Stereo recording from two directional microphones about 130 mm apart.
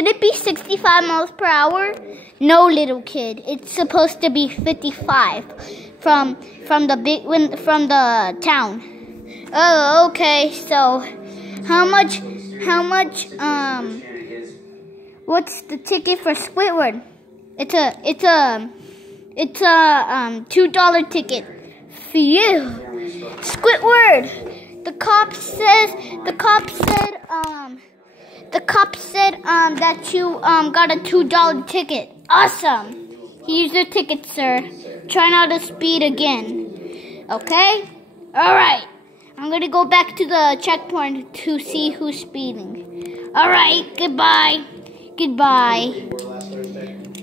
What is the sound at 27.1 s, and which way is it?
Child singing, 10° left (ahead or behind).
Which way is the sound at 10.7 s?
10° left (ahead or behind).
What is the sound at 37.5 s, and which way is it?
A woman's voice, 15° left (ahead or behind).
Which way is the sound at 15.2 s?
15° left (ahead or behind).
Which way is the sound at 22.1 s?
15° left (ahead or behind).